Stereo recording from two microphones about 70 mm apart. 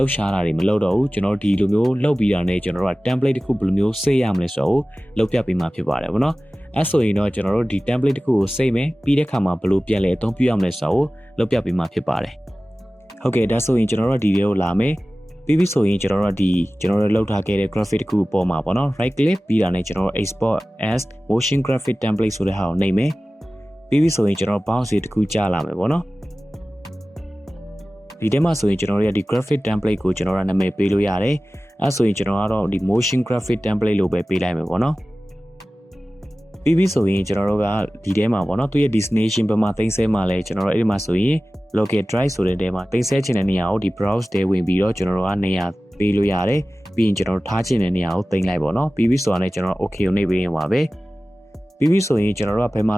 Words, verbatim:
လှုပ်ရှားတာတွေမလုပ်တော့ဘူးကျွန်တော်ဒီလိုမျိုးလှုပ်ပြီးတာနဲ့ကျွန်တော်တို့က template တစ်ခုဘယ်လိုမျိုးစေရမလဲဆိုတော့လုပ်ပြပေးမှာဖြစ်ပါတယ်ဗောနော်အဲဆိုရင်တော့ကျွန်တော်တို့ဒီ template တစ်ခုကိုစေမယ်ပြီးတဲ့ခါမှာဘယ်လိုပြန်လဲအသုံးပြုရမလဲဆိုတော့လုပ်ပြပေးမှာဖြစ်ပါတယ်ဟုတ်ကဲ့ဒါဆိုရင်ကျွန်တော်တို့ဒီvideoကိုလာမယ်ပြီးပြီဆိုရင်ကျွန်တော်တို့ဒီကျွန်တော်တို့လောက်ထားခဲ့တဲ့ graphic တစ်ခုပေါ်မှာပေါ့နော် right click ပြီးတာနဲ့ကျွန်တော်တို့ export as motion graphic template ဆိုတဲ့ဟာကိုနှိပ်မယ်ပြီးပြီဆိုရင်ကျွန်တော် bounce တစ်ခုကြာလာမယ်ပေါ့နော်ဒီထဲမှာဆိုရင်ကျွန်တော်တို့ရဲ့ဒီ graphic template ကိုကျွန်တော်တို့နာမည်ပေးလို့ရတယ်အဲဆိုရင်ကျွန်တော်ကတော့ဒီ motion graphic template လို့ပဲပေးလိုက်မယ်ပေါ့နော်ပြီးပြီဆိုရင်ကျွန်တော်တို့ကဒီထဲမှာပေါ့နော်သူရဲ့ destination ဘက်မှာသိမ်းဆဲမှာလဲကျွန်တော်တို့အဲ့ဒီမှာဆိုရင် local drive ဆိုတဲ့တဲမှာသိမ်းဆဲချင်တဲ့နေရာကိုဒီ browse တဲဝင်ပြီးတော့ကျွန်တော်တို့ကနေရာပေးလို့ရတယ်ပြီးရင်ကျွန်တော်တို့ထားချင်တဲ့နေရာကိုသိမ်းလိုက်ပေါ့နော်ပြီးပြီဆိုတာနဲ့ကျွန်တော် okay ကိုနှိပ်ပေးရင်ပါပဲပြီးပြီဆိုရင်ကျွန်တော်တို့ကဘယ်မှာ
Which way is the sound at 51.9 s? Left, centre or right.
Left.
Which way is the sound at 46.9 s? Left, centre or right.
Centre.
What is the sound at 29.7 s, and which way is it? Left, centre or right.
Speech, centre.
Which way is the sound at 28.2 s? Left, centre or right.
Left.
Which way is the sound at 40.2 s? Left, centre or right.
Centre.